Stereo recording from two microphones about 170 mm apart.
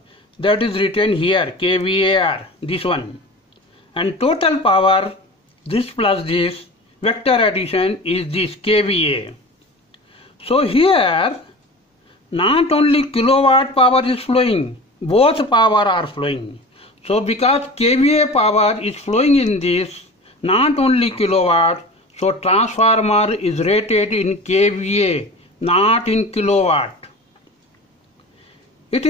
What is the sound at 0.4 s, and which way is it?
Speech, 30° left (ahead or behind).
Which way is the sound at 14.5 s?
35° left (ahead or behind).